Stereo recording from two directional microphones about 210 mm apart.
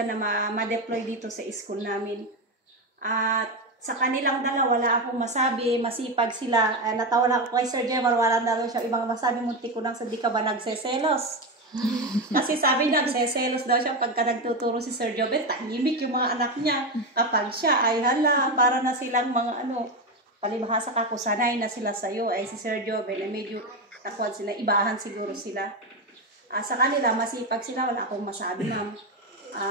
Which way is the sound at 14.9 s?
50° right (ahead or behind).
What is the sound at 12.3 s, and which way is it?
A woman's voice, 45° right (ahead or behind).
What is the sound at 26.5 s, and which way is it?
A woman's voice, 45° right (ahead or behind).